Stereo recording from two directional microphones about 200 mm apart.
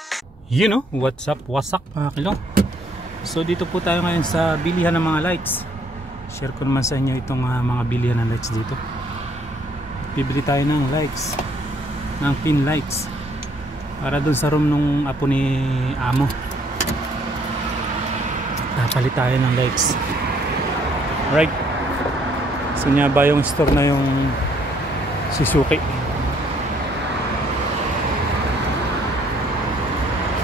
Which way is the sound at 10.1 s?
15° left (ahead or behind).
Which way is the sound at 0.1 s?
Centre (ahead or behind).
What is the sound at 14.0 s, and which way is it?
Speech, 10° left (ahead or behind).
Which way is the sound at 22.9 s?
10° right (ahead or behind).